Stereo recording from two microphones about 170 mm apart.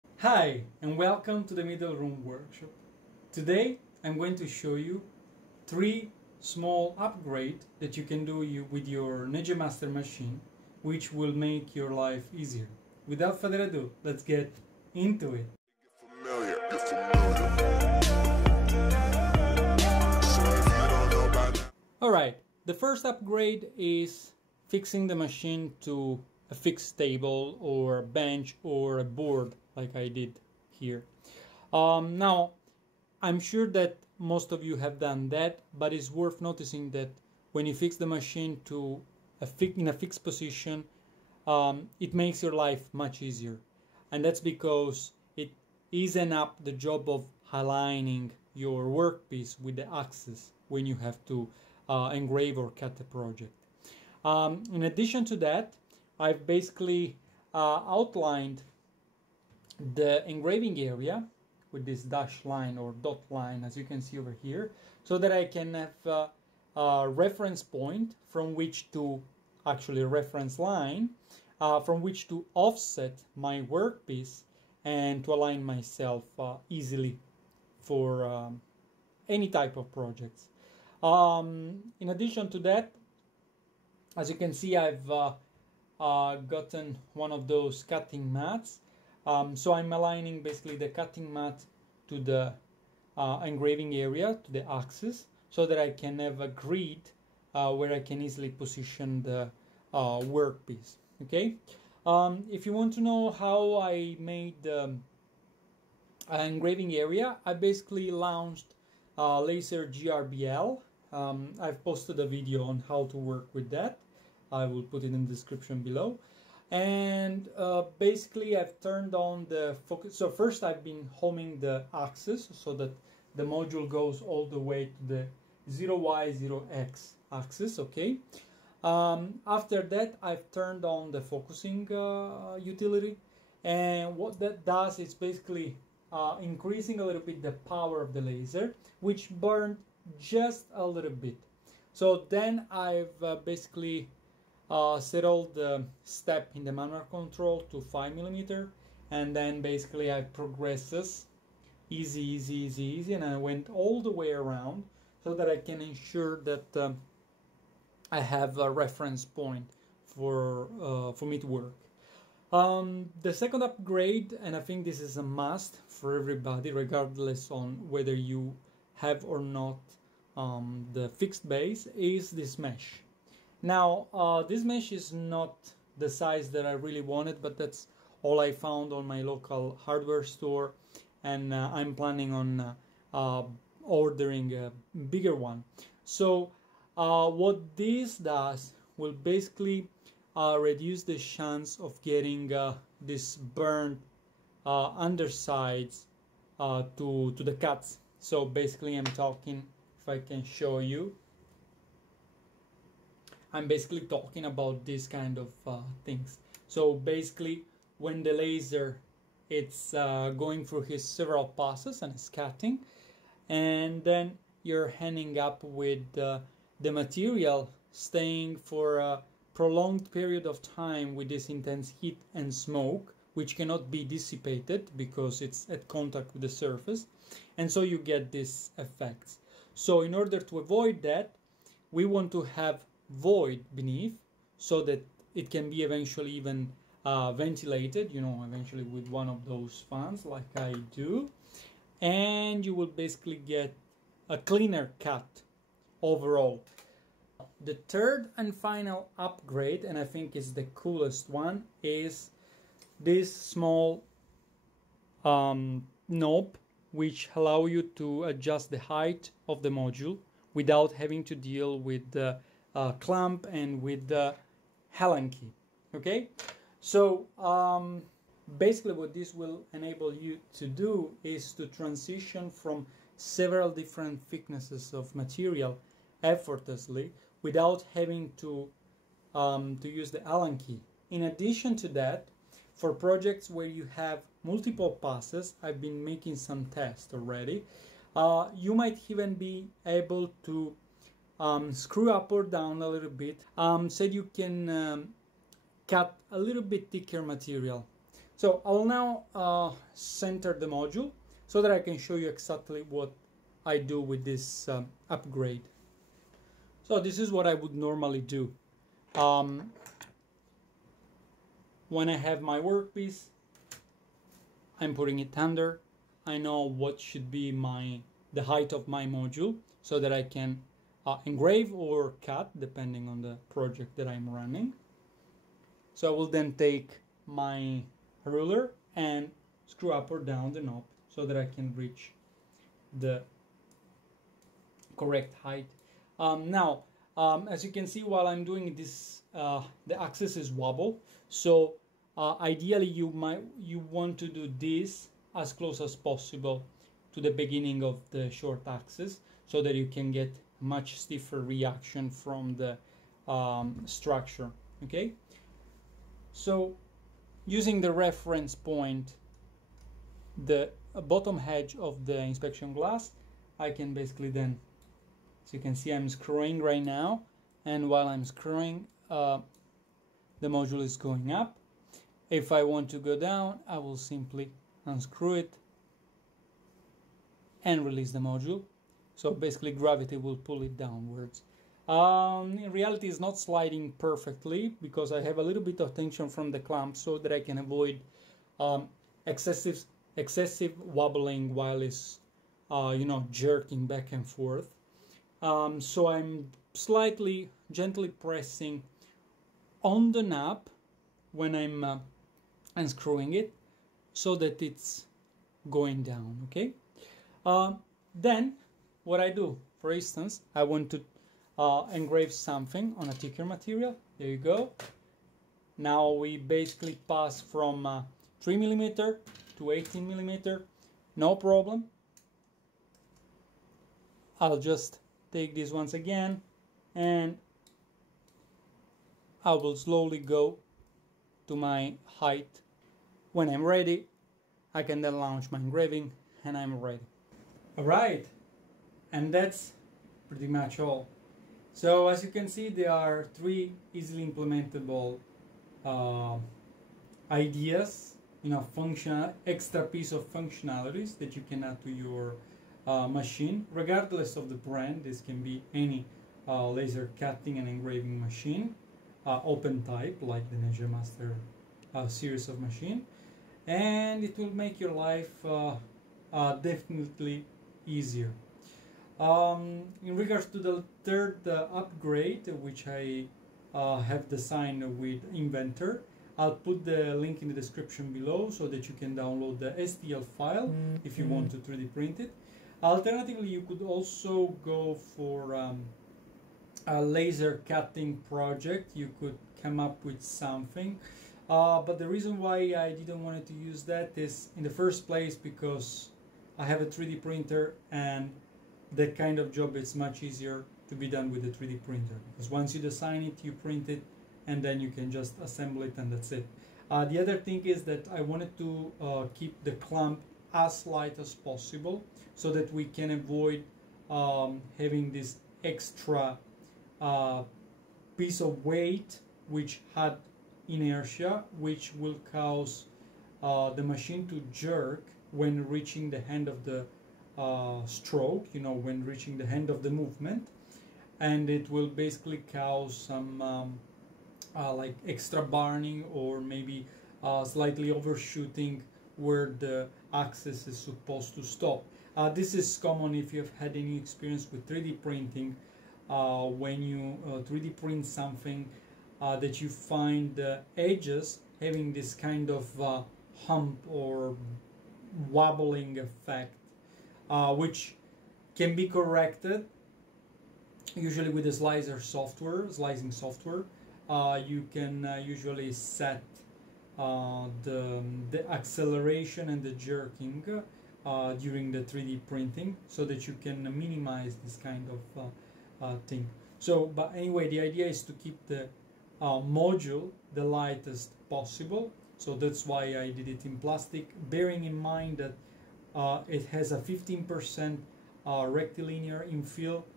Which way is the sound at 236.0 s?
30° right (ahead or behind).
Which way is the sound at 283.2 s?
20° right (ahead or behind).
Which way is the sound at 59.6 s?
25° right (ahead or behind).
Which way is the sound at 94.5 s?
30° right (ahead or behind).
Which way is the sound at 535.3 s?
60° right (ahead or behind).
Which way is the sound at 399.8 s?
30° right (ahead or behind).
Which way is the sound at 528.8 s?
65° right (ahead or behind).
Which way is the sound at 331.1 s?
45° right (ahead or behind).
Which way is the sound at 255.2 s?
5° left (ahead or behind).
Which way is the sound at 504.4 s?
60° right (ahead or behind).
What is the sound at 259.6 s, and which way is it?
A man's voice, centre (ahead or behind).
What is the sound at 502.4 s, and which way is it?
Speech, 55° right (ahead or behind).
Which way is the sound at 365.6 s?
35° right (ahead or behind).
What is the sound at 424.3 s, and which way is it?
Speech, 25° right (ahead or behind).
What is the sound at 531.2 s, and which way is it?
Speech, 55° right (ahead or behind).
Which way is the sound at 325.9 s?
25° right (ahead or behind).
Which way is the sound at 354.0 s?
35° right (ahead or behind).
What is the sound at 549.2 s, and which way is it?
Speech, 55° right (ahead or behind).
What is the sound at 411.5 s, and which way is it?
Speech, 30° right (ahead or behind).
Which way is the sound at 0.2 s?
55° right (ahead or behind).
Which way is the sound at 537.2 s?
55° right (ahead or behind).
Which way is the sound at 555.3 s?
60° right (ahead or behind).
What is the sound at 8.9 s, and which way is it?
Speech, 55° right (ahead or behind).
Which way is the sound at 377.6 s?
30° right (ahead or behind).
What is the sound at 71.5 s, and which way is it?
Speech, 25° right (ahead or behind).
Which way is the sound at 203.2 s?
35° right (ahead or behind).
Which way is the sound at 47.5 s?
30° right (ahead or behind).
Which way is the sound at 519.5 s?
55° right (ahead or behind).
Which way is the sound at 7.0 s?
55° right (ahead or behind).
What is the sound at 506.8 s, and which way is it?
Speech, 55° right (ahead or behind).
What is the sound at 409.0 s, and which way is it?
Speech, 35° right (ahead or behind).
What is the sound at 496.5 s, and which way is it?
A man's voice, 55° right (ahead or behind).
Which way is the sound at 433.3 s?
20° right (ahead or behind).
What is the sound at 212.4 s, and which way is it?
Speech, 30° right (ahead or behind).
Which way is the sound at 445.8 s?
60° right (ahead or behind).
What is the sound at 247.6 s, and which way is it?
Speech, 20° right (ahead or behind).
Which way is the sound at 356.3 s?
40° right (ahead or behind).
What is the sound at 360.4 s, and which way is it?
Speech, 30° right (ahead or behind).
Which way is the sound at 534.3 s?
55° right (ahead or behind).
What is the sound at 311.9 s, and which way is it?
Speech, 35° right (ahead or behind).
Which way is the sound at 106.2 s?
30° right (ahead or behind).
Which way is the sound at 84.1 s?
30° right (ahead or behind).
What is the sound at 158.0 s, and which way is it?
Speech, 25° right (ahead or behind).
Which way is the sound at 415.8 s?
30° right (ahead or behind).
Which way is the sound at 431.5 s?
30° right (ahead or behind).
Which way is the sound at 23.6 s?
25° right (ahead or behind).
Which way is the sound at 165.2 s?
25° right (ahead or behind).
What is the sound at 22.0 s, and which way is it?
Speech, 30° right (ahead or behind).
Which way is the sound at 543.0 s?
60° right (ahead or behind).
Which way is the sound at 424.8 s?
25° right (ahead or behind).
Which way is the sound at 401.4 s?
35° right (ahead or behind).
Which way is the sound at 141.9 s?
20° right (ahead or behind).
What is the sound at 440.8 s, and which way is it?
Speech, 60° right (ahead or behind).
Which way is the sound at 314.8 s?
30° right (ahead or behind).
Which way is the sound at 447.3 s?
60° right (ahead or behind).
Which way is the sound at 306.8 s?
25° right (ahead or behind).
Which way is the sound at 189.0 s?
25° right (ahead or behind).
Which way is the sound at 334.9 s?
45° right (ahead or behind).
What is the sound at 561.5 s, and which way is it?
Speech, 55° right (ahead or behind).